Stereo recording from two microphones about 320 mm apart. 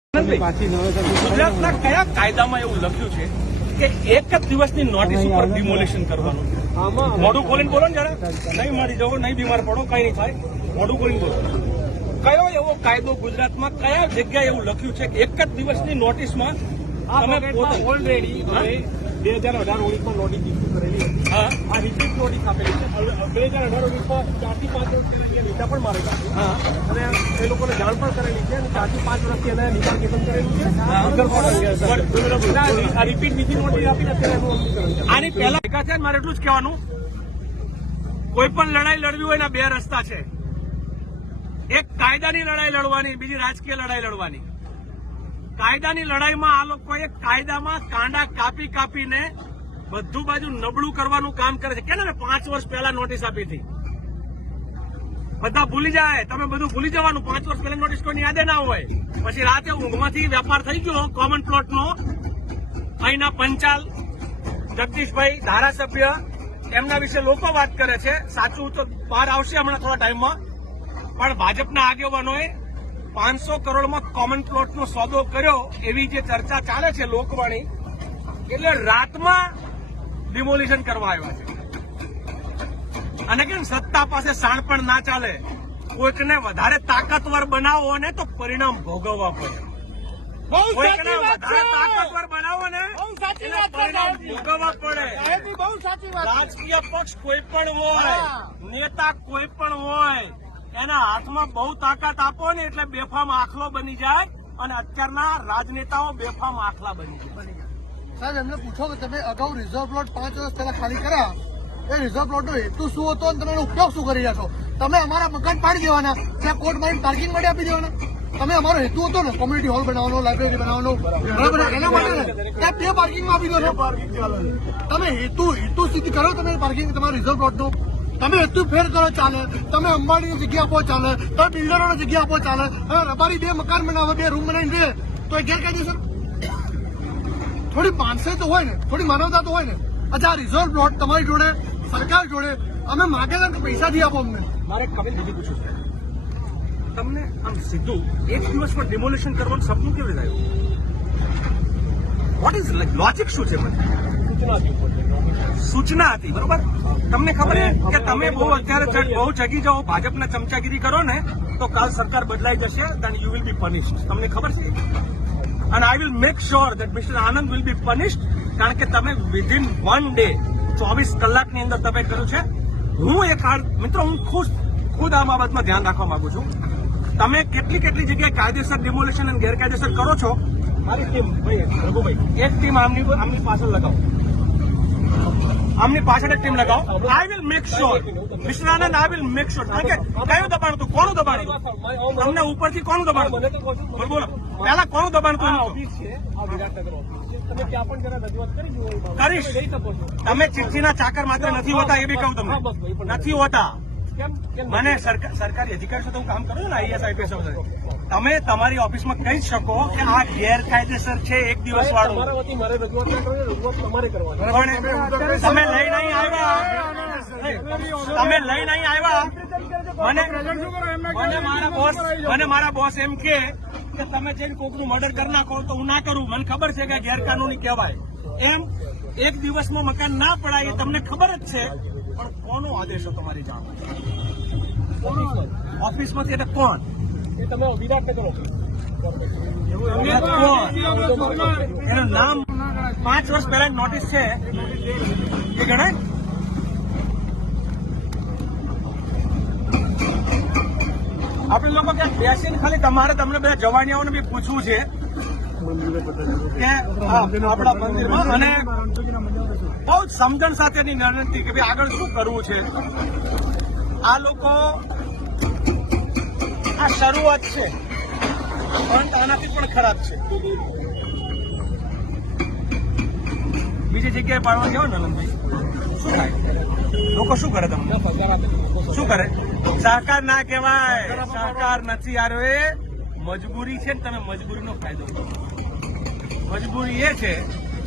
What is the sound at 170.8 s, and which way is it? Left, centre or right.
Speech, centre.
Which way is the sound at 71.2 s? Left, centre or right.
Centre.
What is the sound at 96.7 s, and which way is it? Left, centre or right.
Speech, right.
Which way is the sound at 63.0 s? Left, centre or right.
Centre.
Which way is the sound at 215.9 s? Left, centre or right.
Centre.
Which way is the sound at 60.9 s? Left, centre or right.
Left.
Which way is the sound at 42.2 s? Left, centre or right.
Centre.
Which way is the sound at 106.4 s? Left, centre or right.
Centre.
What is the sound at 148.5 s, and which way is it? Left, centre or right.
Speech, centre.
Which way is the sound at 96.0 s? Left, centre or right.
Centre.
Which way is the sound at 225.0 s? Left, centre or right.
Right.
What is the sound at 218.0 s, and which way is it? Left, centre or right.
A man's voice, centre.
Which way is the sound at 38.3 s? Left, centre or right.
Centre.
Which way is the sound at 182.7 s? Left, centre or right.
Centre.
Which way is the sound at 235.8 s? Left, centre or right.
Centre.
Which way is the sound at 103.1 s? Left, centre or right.
Centre.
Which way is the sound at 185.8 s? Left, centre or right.
Centre.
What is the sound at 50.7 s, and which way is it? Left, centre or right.
Speech, centre.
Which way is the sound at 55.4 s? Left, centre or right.
Centre.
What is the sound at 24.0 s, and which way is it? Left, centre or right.
Speech, centre.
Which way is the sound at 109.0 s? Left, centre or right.
Centre.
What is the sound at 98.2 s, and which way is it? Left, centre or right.
Speech, centre.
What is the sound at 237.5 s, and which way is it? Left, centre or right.
Speech, centre.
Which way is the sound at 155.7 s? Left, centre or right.
Centre.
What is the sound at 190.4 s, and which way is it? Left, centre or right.
Speech, centre.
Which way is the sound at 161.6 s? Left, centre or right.
Centre.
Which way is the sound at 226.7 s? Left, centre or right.
Centre.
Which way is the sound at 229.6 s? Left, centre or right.
Centre.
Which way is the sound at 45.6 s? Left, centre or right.
Centre.